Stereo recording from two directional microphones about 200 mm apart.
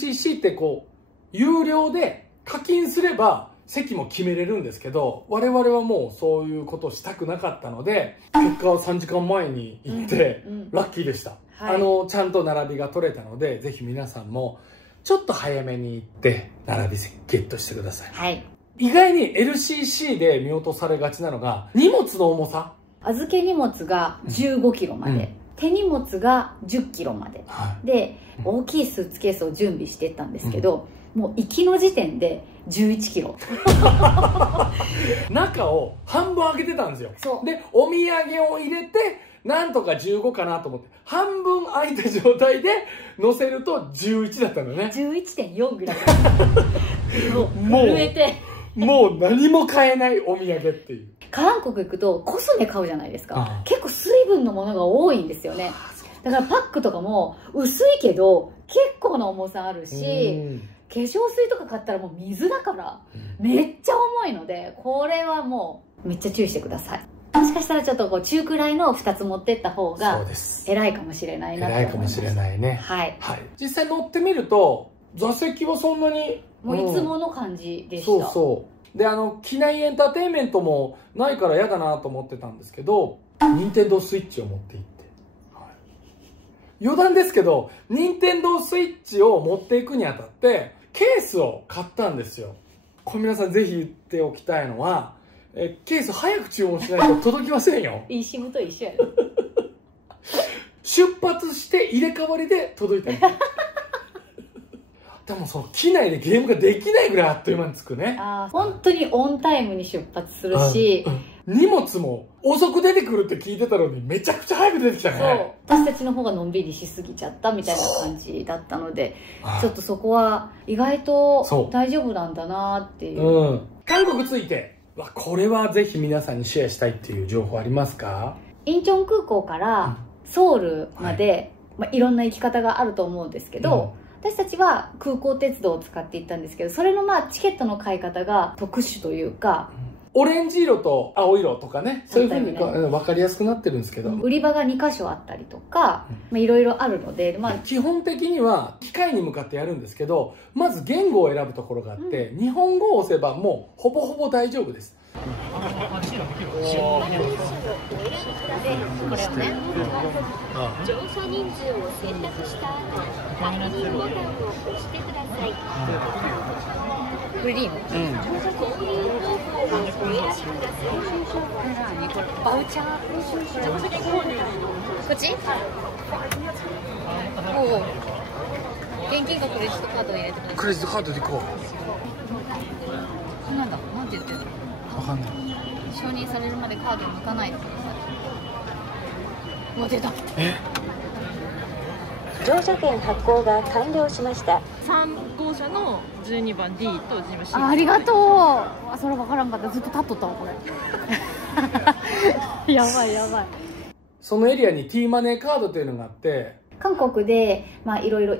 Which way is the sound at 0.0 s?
15° left (ahead or behind).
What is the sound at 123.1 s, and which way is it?
Speech, 10° left (ahead or behind).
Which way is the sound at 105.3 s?
15° left (ahead or behind).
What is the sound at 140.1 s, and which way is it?
Speech, 10° left (ahead or behind).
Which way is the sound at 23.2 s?
10° right (ahead or behind).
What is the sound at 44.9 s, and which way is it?
A woman's voice, 10° right (ahead or behind).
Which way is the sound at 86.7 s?
15° left (ahead or behind).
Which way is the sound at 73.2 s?
15° left (ahead or behind).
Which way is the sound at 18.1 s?
10° right (ahead or behind).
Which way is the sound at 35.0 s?
15° left (ahead or behind).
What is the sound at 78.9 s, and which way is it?
Speech, 15° left (ahead or behind).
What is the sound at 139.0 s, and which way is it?
A woman's voice, 10° right (ahead or behind).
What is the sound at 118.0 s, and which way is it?
A woman's voice, 10° right (ahead or behind).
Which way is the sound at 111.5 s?
10° left (ahead or behind).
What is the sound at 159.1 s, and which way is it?
Speech, 40° right (ahead or behind).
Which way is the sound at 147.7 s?
15° left (ahead or behind).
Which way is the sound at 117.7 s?
15° left (ahead or behind).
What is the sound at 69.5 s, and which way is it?
Speech, 10° right (ahead or behind).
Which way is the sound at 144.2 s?
10° right (ahead or behind).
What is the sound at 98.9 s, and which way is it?
Speech, 10° left (ahead or behind).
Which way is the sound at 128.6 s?
10° right (ahead or behind).